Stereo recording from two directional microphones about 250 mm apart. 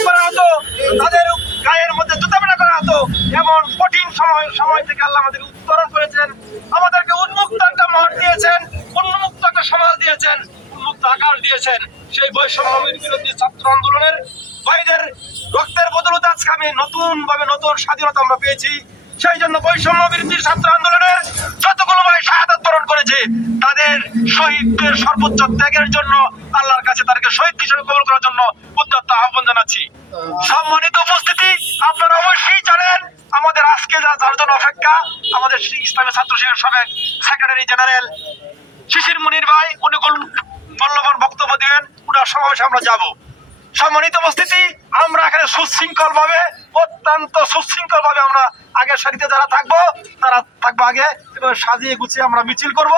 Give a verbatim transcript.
করা হতো, তাদের গায়ের মধ্যে জুতা পেটা করা হতো। এমন কঠিন সময় সময় থেকে আল্লাহ আমাদের উত্তরণ করেছেন, আমাদেরকে উন্মুক্ত একটা মাঠ দিয়েছেন, উন্মুক্ত একটা সমাজ দিয়েছেন, উন্মুক্ত আকাশ দিয়েছেন। সেই বৈষম্যের বিরোধী ছাত্র আন্দোলনের ভাইদের রক্তের বদলতে আজকে আমি নতুন ভাবে নতুন স্বাধীনতা আমরা পেয়েছি। সেই জন্য বৈষম্য বিরোধী ছাত্র আন্দোলনের যতগুলো ভাই শাহাদাত বরণ করেছে তাদের শহীদদের সর্বোচ্চ ত্যাগের জন্য আল্লাহর কাছে তাদেরকে শহীদ হিসেবে কবুল করার জন্য উদ্যত আহ্বান জানাচ্ছি। সম্মানিত উপস্থিতি, আপনারা অবশ্যই জানেন আমাদের আজকে যার জন্য অপেক্ষা, আমাদের ইসলামী ছাত্র শিবিরের সাবেক সেক্রেটারি জেনারেল শিশির মুনির ভাই, উনি মূল্যবান বক্তব্য দিবেন, ওনার সমাবেশে আমরা যাব। সম্মানিত উপস্থিতি, আমরা এখানে সুশৃঙ্খল ভাবে অত্যন্ত সুশৃঙ্খল ভাবে আমরা আগের সারিতে যারা থাকবো তারা থাকবো আগে এবং সাজিয়ে গুছিয়ে আমরা মিছিল করব।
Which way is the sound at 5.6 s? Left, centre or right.
Centre.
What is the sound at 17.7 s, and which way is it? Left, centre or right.
A man's voice, centre.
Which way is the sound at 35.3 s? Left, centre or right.
Centre.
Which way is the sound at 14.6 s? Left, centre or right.
Centre.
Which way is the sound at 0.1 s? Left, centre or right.
Centre.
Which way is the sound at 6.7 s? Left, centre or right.
Centre.